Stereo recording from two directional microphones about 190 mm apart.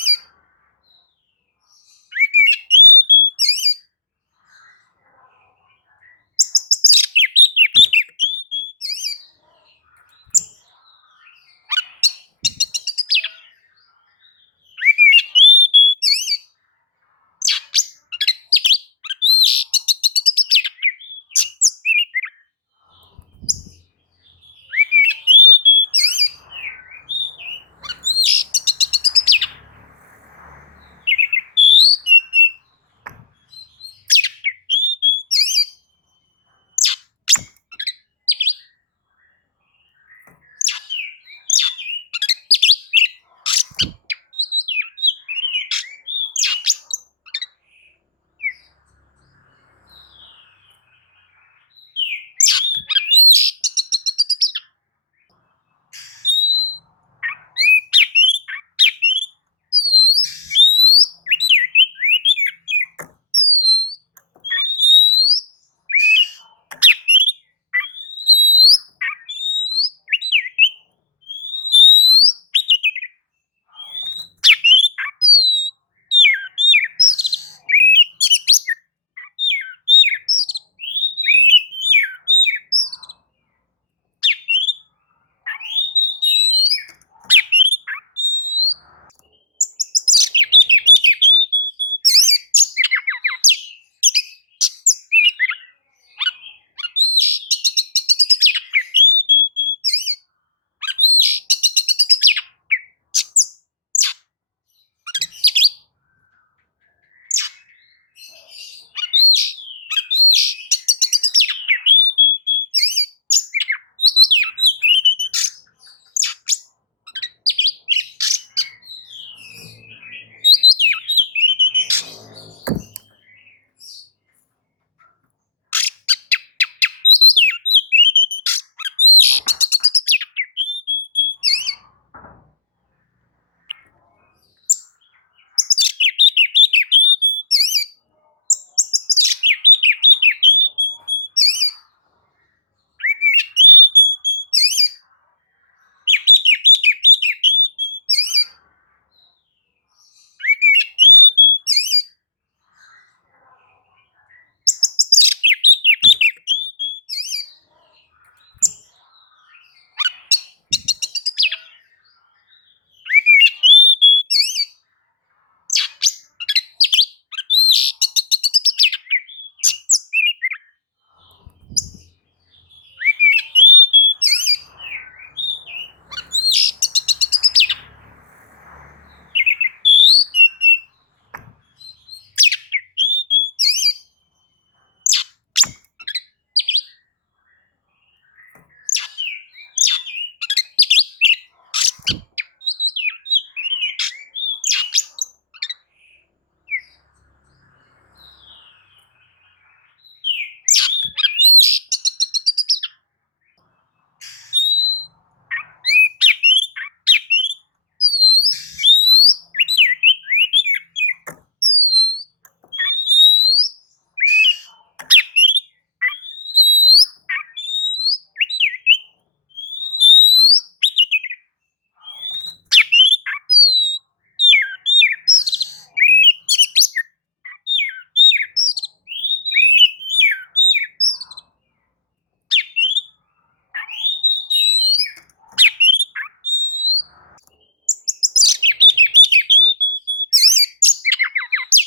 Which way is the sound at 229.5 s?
15° left (ahead or behind).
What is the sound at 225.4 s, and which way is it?
Chirp, 5° right (ahead or behind).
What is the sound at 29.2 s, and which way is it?
Bird, 30° left (ahead or behind).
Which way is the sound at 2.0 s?
10° right (ahead or behind).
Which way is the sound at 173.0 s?
5° right (ahead or behind).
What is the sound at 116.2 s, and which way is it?
Bird, 10° left (ahead or behind).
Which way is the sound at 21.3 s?
Centre (ahead or behind).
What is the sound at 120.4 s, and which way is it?
Bird, centre (ahead or behind).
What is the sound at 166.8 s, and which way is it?
Bird, 25° left (ahead or behind).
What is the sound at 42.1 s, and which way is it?
Bird, 30° left (ahead or behind).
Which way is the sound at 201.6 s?
15° right (ahead or behind).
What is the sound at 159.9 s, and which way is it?
Bird, 15° right (ahead or behind).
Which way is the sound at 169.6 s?
Centre (ahead or behind).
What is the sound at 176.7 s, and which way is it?
Bird, 30° left (ahead or behind).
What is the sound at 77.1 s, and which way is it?
Chirp, 5° right (ahead or behind).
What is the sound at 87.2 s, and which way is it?
Bird, 10° right (ahead or behind).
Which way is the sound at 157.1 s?
20° left (ahead or behind).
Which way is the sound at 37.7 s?
10° right (ahead or behind).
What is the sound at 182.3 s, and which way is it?
Bird, 15° left (ahead or behind).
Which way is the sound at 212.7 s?
15° left (ahead or behind).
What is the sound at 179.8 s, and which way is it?
Bird, centre (ahead or behind).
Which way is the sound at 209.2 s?
30° left (ahead or behind).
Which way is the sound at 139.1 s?
15° right (ahead or behind).